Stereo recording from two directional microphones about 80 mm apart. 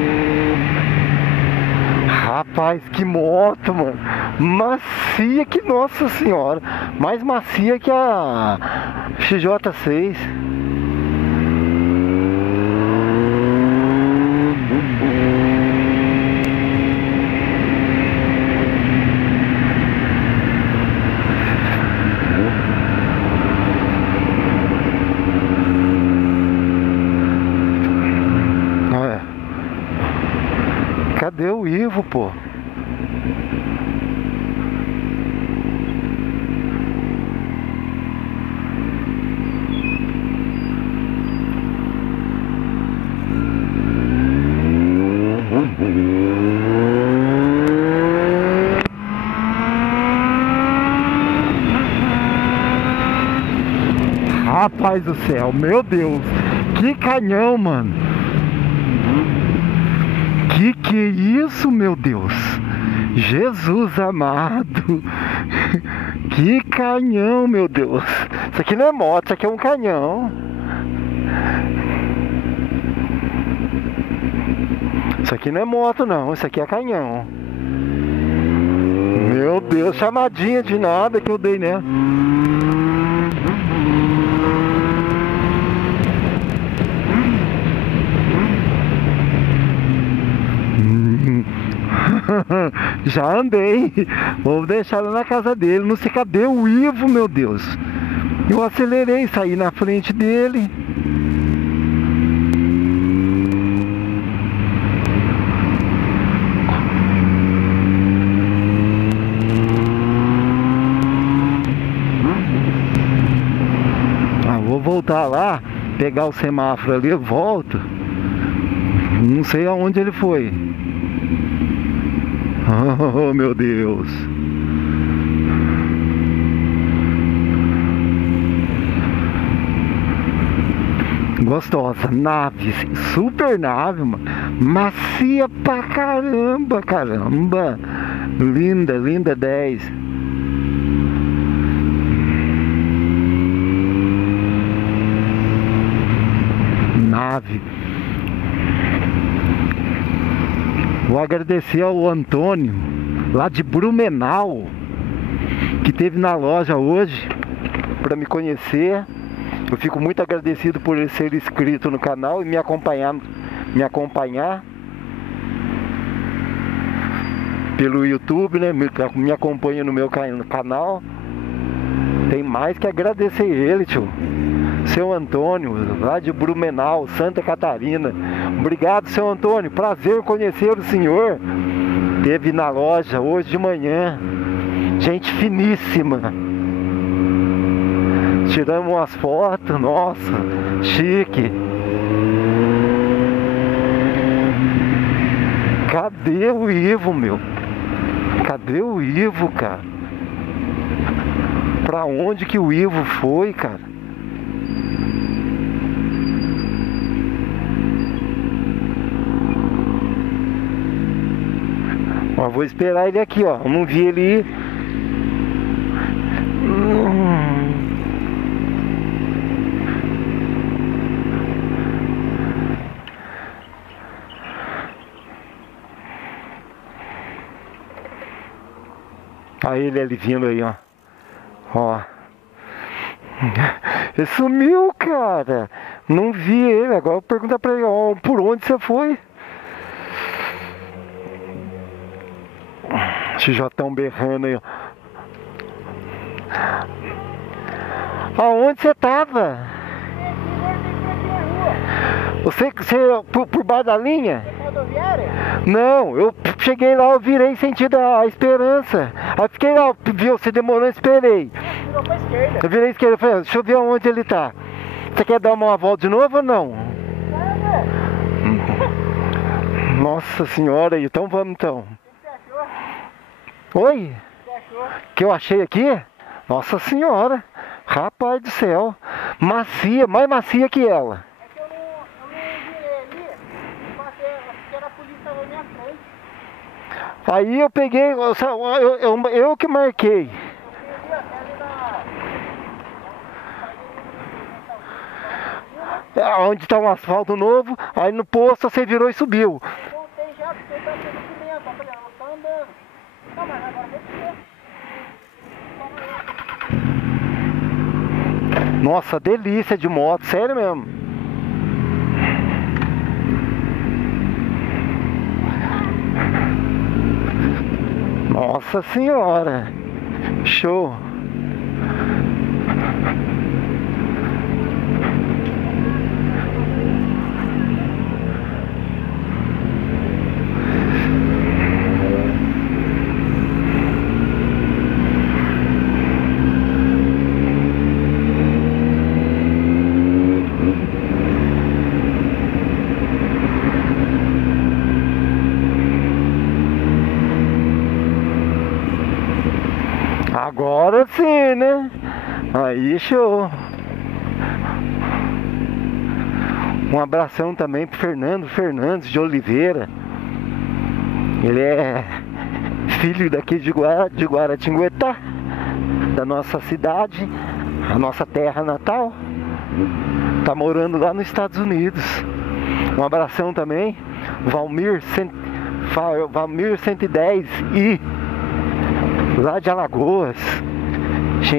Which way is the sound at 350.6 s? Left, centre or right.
Left.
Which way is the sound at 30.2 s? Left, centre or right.
Left.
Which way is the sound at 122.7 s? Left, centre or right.
Left.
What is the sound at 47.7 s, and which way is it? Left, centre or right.
Vehicle, left.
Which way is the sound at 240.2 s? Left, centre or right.
Left.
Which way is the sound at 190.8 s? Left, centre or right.
Centre.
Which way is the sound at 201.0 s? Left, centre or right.
Left.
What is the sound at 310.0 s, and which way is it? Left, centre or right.
Speech, centre.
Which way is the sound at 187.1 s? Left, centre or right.
Left.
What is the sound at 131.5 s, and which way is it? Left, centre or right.
Speech, centre.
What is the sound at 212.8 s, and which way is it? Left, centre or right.
Speech, left.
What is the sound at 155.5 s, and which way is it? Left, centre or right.
Speech, centre.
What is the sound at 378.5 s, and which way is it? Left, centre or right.
Vehicle, left.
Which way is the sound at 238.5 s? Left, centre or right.
Left.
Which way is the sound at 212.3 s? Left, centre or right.
Left.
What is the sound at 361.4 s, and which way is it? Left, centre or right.
Speech, left.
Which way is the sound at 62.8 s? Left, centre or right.
Left.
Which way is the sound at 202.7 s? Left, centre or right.
Left.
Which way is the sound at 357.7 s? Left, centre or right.
Centre.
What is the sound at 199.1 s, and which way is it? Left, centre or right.
Speech, centre.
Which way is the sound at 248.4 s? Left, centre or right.
Centre.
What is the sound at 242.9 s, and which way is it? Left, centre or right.
Speech, left.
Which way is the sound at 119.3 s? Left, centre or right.
Centre.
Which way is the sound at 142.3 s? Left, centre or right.
Left.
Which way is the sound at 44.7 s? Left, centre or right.
Left.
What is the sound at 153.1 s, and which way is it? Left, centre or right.
Speech, left.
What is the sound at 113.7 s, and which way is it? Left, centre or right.
Vehicle, left.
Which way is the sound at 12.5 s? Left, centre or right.
Left.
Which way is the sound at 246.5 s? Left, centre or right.
Left.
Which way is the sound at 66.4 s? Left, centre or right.
Centre.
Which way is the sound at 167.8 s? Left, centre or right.
Left.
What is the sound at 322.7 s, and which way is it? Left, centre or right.
Vehicle, left.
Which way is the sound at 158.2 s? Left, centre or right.
Left.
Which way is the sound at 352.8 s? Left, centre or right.
Left.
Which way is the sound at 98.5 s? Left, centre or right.
Centre.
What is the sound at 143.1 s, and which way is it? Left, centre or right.
Vehicle, left.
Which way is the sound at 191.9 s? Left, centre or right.
Left.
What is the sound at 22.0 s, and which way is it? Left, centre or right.
Vehicle, left.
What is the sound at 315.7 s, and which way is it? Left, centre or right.
Vehicle, left.